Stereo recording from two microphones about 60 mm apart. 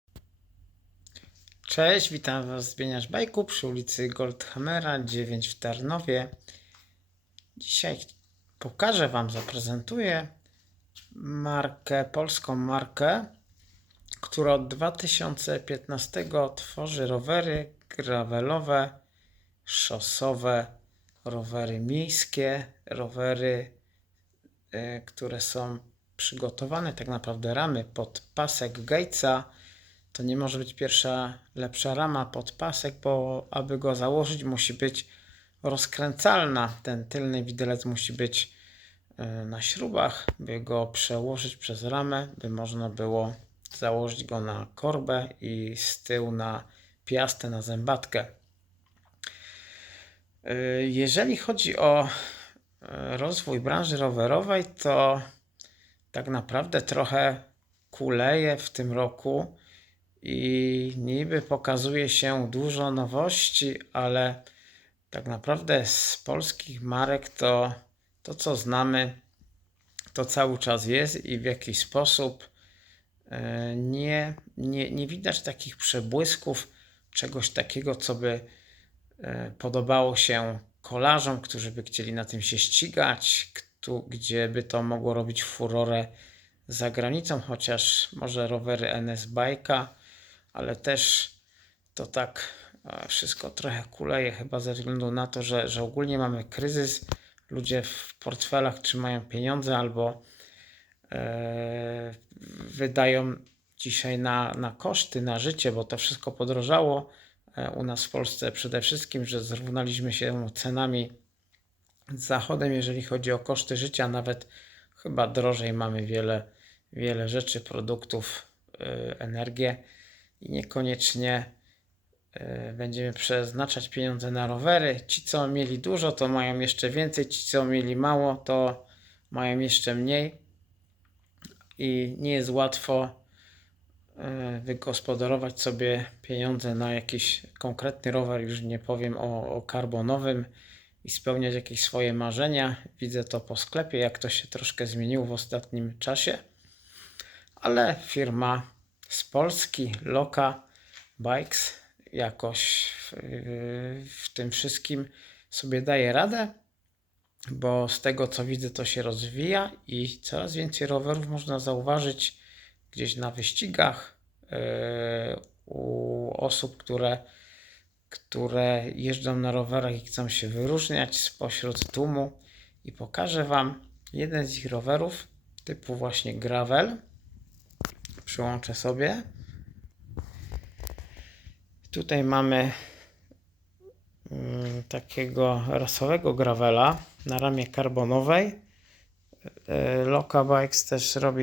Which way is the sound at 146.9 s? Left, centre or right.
Right.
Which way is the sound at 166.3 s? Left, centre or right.
Right.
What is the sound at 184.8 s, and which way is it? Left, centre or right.
Speech, centre.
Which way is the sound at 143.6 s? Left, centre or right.
Right.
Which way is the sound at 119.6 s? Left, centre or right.
Right.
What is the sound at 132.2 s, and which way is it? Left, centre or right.
Speech, right.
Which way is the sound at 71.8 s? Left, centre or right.
Right.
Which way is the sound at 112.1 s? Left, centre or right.
Right.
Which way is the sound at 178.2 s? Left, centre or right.
Right.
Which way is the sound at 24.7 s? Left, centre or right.
Right.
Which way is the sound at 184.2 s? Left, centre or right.
Centre.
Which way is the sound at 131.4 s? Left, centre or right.
Right.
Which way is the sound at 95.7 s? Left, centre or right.
Right.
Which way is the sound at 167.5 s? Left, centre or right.
Right.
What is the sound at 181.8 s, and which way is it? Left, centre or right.
Speech, right.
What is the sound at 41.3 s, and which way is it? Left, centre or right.
Speech, right.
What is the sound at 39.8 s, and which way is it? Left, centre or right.
Speech, centre.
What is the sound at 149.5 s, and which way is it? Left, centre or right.
Speech, right.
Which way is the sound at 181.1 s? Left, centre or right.
Right.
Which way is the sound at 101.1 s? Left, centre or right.
Right.